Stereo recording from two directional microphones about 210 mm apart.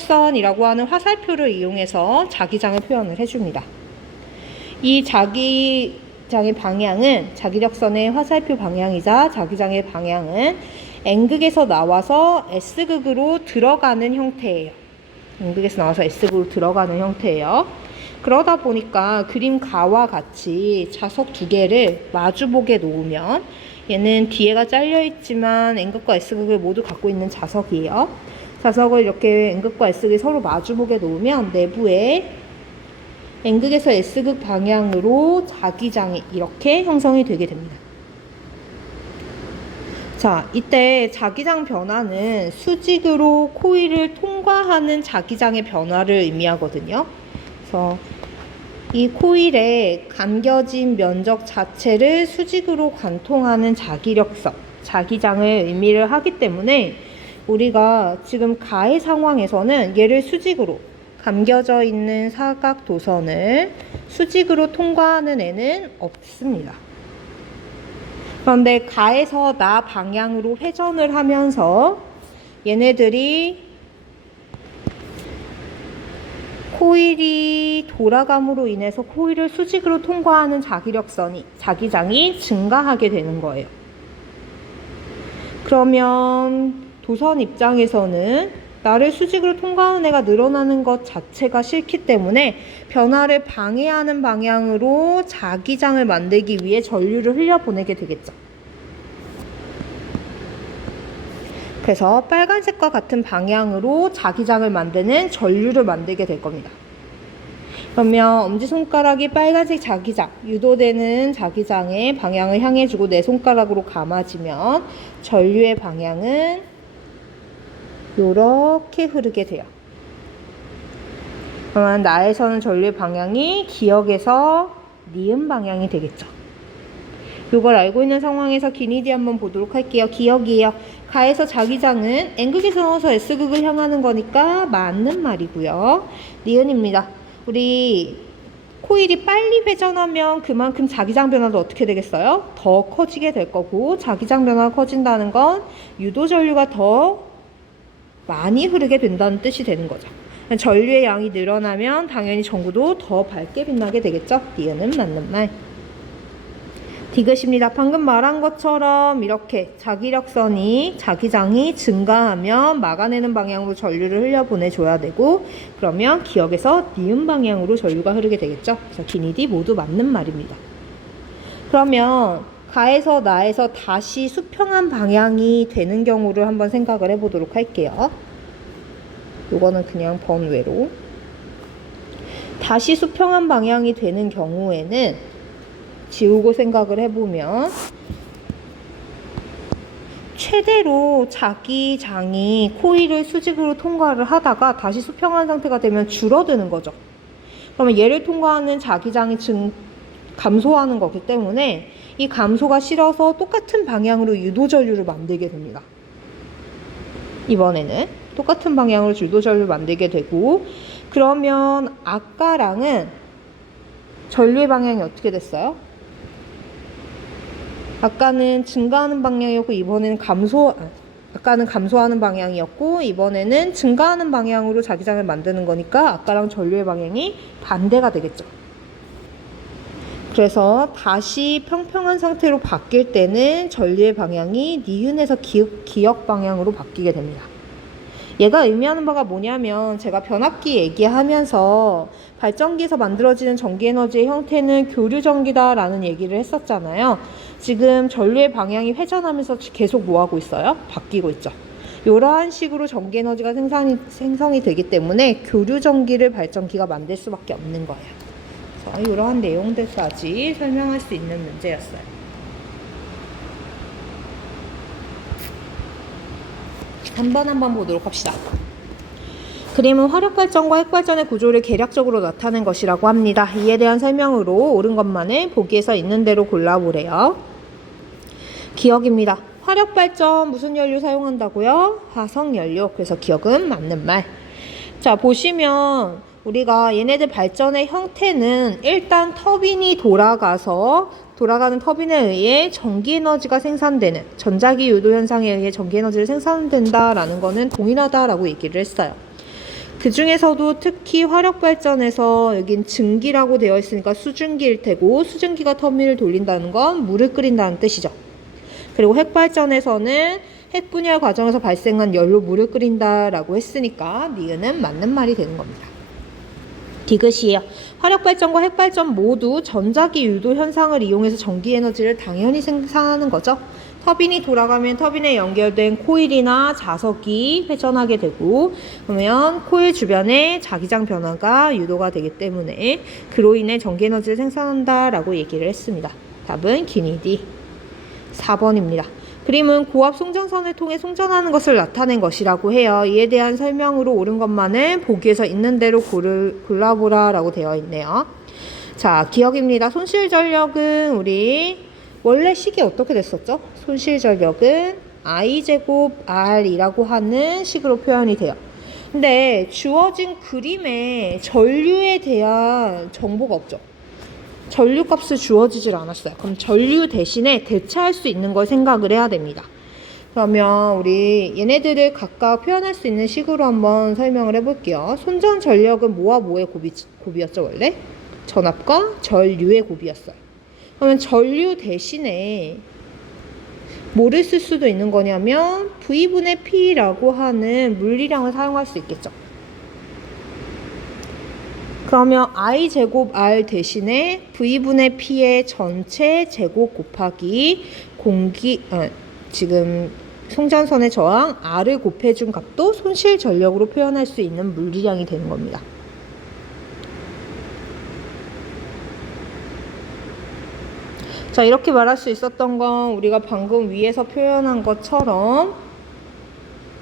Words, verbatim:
선이라고 하는 화살표를 이용해서 자기장을 표현을 해줍니다. 이 자기장의 방향은 자기력선의 화살표 방향이자 자기장의 방향은 N극에서 나와서 S극으로 들어가는 형태예요. N극에서 나와서 S극으로 들어가는 형태예요. 그러다 보니까 그림 가와 같이 자석 두 개를 마주보게 놓으면 얘는 뒤에가 잘려있지만 N극과 S극을 모두 갖고 있는 자석이에요. 자석을 이렇게 N극과 S극이 서로 마주보게 놓으면 내부에 N극에서 S극 방향으로 자기장이 이렇게 형성이 되게 됩니다. 자, 이때 자기장 변화는 수직으로 코일을 통과하는 자기장의 변화를 의미하거든요. 그래서 이 코일의 감겨진 면적 자체를 수직으로 관통하는 자기력선, 자기장을 의미를 하기 때문에 우리가 지금 가의 상황에서는 얘를 수직으로, 감겨져 있는 사각 도선을 수직으로 통과하는 애는 없습니다. 그런데 가에서 나 방향으로 회전을 하면서 얘네들이 코일이 돌아감으로 인해서 코일을 수직으로 통과하는 자기력선이, 자기장이 증가하게 되는 거예요. 그러면 도선 입장에서는 나를 수직으로 통과하는 애가 늘어나는 것 자체가 싫기 때문에 변화를 방해하는 방향으로 자기장을 만들기 위해 전류를 흘려보내게 되겠죠. 그래서 빨간색과 같은 방향으로 자기장을 만드는 전류를 만들게 될 겁니다. 그러면 엄지손가락이 빨간색 자기장, 유도되는 자기장의 방향을 향해 주고 내 손가락으로 감아지면 전류의 방향은 이렇게 흐르게 돼요. 그러면 나에서는 전류의 방향이 기역에서 니은 방향이 되겠죠. 이걸 알고 있는 상황에서 기니디 한번 보도록 할게요. 기역이에요. 가에서 자기장은 N극에서 넣어서 S극을 향하는 거니까 맞는 말이고요. 니은입니다. 우리 코일이 빨리 회전하면 그만큼 자기장 변화도 어떻게 되겠어요? 더 커지게 될 거고, 자기장 변화가 커진다는 건 유도 전류가 더 많이 흐르게 된다는 뜻이 되는 거죠. 전류의 양이 늘어나면 당연히 전구도 더 밝게 빛나게 되겠죠. 니은은 맞는 말. 디귿입니다. 방금 말한 것처럼 이렇게 자기력선이, 자기장이 증가하면 막아내는 방향으로 전류를 흘려보내줘야 되고, 그러면 기역에서 니은 방향으로 전류가 흐르게 되겠죠. 그래서 기니디 모두 맞는 말입니다. 그러면 가에서 나에서 다시 수평한 방향이 되는 경우를 한번 생각을 해보도록 할게요. 요거는 그냥 번외로. 다시 수평한 방향이 되는 경우에는 지우고 생각을 해보면 최대로 자기장이 코일을 수직으로 통과를 하다가 다시 수평한 상태가 되면 줄어드는 거죠. 그러면 얘를 통과하는 자기장이 증, 감소하는 거기 때문에 이 감소가 싫어서 똑같은 방향으로 유도 전류를 만들게 됩니다. 이번에는 똑같은 방향으로 유도 전류를 만들게 되고, 그러면 아까랑은 전류의 방향이 어떻게 됐어요? 아까는 증가하는 방향이었고 이번에는 감소, 아까는 감소하는 방향이었고 이번에는 증가하는 방향으로 자기장을 만드는 거니까 아까랑 전류의 방향이 반대가 되겠죠. 그래서 다시 평평한 상태로 바뀔 때는 전류의 방향이 니은에서 기역, 기역 방향으로 바뀌게 됩니다. 얘가 의미하는 바가 뭐냐면 제가 변압기 얘기하면서 발전기에서 만들어지는 전기에너지의 형태는 교류전기다 라는 얘기를 했었잖아요. 지금 전류의 방향이 회전하면서 계속 뭐하고 있어요? 바뀌고 있죠. 이러한 식으로 전기에너지가 생산이, 생성이 되기 때문에 교류전기를 발전기가 만들 수밖에 없는 거예요. 그래서 이러한 내용들까지 설명할 수 있는 문제였어요. 한번 한번 보도록 합시다. 그림은 화력발전과 핵발전의 구조를 계략적으로 나타낸 것이라고 합니다. 이에 대한 설명으로 옳은 것만을 보기에서 있는 대로 골라보래요. 기억입니다. 화력발전 무슨 연료 사용한다고요? 화석연료. 그래서 기억은 맞는 말. 자, 보시면 우리가 얘네들 발전의 형태는 일단 터빈이 돌아가서 돌아가는 터빈에 의해 전기에너지가 생산되는, 전자기 유도 현상에 의해 전기에너지를 생산된다라는 거는 동일하다라고 얘기를 했어요. 그 중에서도 특히 화력발전에서 여긴 증기라고 되어 있으니까 수증기일 테고, 수증기가 터빈을 돌린다는 건 물을 끓인다는 뜻이죠. 그리고 핵발전에서는 핵분열 과정에서 발생한 열로 물을 끓인다라고 했으니까 니은은 맞는 말이 되는 겁니다. 디귿이에요. 화력발전과 핵발전 모두 전자기 유도 현상을 이용해서 전기에너지를 당연히 생산하는 거죠. 터빈이 돌아가면 터빈에 연결된 코일이나 자석이 회전하게 되고, 그러면 코일 주변에 자기장 변화가 유도가 되기 때문에 그로 인해 전기에너지를 생산한다라고 얘기를 했습니다. 답은 기니 D. 사 번입니다. 그림은 고압 송전선을 통해 송전하는 것을 나타낸 것이라고 해요. 이에 대한 설명으로 옳은 것만을 보기에서 있는 대로 고를, 골라보라 라고 되어 있네요. 자, 기억입니다. 손실전력은 우리 원래 식이 어떻게 됐었죠? 손실전력은 I 제곱 R이라고 하는 식으로 표현이 돼요. 근데 주어진 그림에 전류에 대한 정보가 없죠. 전류값을 주어지질 않았어요. 그럼 전류 대신에 대체할 수 있는 걸 생각을 해야 됩니다. 그러면 우리 얘네들을 각각 표현할 수 있는 식으로 한번 설명을 해볼게요. 손전 전력은 뭐와 뭐의 곱이, 곱이었죠 원래? 전압과 전류의 곱이었어요. 그러면 전류 대신에 뭐를 쓸 수도 있는 거냐면 V분의 P라고 하는 물리량을 사용할 수 있겠죠. 그러면 I 제곱 R 대신에 V분의 P의 전체 제곱 곱하기 공기, 아, 지금 송전선의 저항 R을 곱해준 값도 손실 전력으로 표현할 수 있는 물리량이 되는 겁니다. 자, 이렇게 말할 수 있었던 건 우리가 방금 위에서 표현한 것처럼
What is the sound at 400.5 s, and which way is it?
A woman's voice, 35° right (ahead or behind).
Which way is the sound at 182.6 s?
35° right (ahead or behind).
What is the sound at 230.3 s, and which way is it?
A woman's voice, 35° right (ahead or behind).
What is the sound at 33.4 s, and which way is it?
A woman's voice, 30° right (ahead or behind).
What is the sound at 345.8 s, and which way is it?
Speech, 25° right (ahead or behind).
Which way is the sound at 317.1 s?
25° right (ahead or behind).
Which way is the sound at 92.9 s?
35° right (ahead or behind).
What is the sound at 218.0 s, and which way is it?
A woman's voice, 30° right (ahead or behind).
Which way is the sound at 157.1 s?
35° right (ahead or behind).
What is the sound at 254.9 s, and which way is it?
Speech, 35° right (ahead or behind).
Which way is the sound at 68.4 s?
30° right (ahead or behind).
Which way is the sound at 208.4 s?
30° right (ahead or behind).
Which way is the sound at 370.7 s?
30° right (ahead or behind).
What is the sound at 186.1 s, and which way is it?
A woman's voice, 30° right (ahead or behind).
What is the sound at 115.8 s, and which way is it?
A woman's voice, 35° right (ahead or behind).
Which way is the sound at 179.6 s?
40° right (ahead or behind).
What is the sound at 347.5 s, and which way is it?
A woman's voice, 20° right (ahead or behind).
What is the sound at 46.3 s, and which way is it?
A woman's voice, 35° right (ahead or behind).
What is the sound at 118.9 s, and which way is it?
A woman's voice, 35° right (ahead or behind).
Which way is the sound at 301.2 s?
30° right (ahead or behind).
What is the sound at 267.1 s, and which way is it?
Speech, 40° right (ahead or behind).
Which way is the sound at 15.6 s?
35° right (ahead or behind).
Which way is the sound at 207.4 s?
30° right (ahead or behind).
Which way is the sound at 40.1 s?
30° right (ahead or behind).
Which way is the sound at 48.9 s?
35° right (ahead or behind).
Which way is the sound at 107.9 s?
25° right (ahead or behind).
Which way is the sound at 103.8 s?
20° right (ahead or behind).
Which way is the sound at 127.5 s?
30° right (ahead or behind).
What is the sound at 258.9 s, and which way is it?
Speech, 35° right (ahead or behind).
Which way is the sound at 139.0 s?
35° right (ahead or behind).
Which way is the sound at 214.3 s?
20° right (ahead or behind).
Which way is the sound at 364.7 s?
30° right (ahead or behind).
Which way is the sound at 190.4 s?
35° right (ahead or behind).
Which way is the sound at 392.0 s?
25° right (ahead or behind).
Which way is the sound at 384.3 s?
30° right (ahead or behind).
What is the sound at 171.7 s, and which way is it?
A woman's voice, 30° right (ahead or behind).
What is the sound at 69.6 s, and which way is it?
A woman's voice, 30° right (ahead or behind).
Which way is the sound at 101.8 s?
35° right (ahead or behind).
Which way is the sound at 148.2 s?
35° right (ahead or behind).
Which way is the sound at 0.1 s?
35° right (ahead or behind).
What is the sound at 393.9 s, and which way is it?
Speech, 35° right (ahead or behind).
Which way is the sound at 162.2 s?
35° right (ahead or behind).